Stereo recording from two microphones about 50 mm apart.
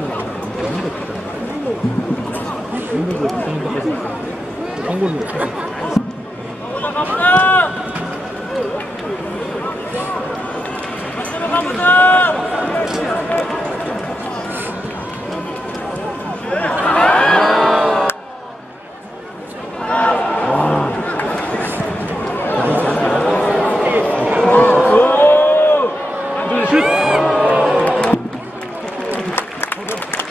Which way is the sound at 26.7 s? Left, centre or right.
Centre.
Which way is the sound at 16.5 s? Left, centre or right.
Left.